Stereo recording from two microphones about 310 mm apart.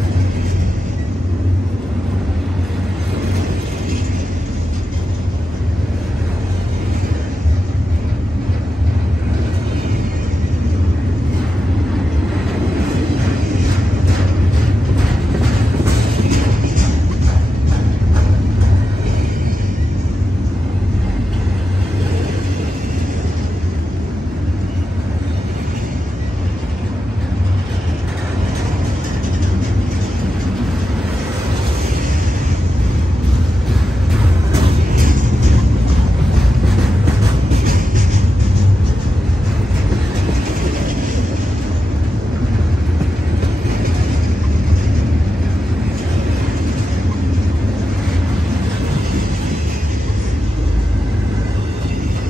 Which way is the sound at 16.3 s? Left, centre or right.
Right.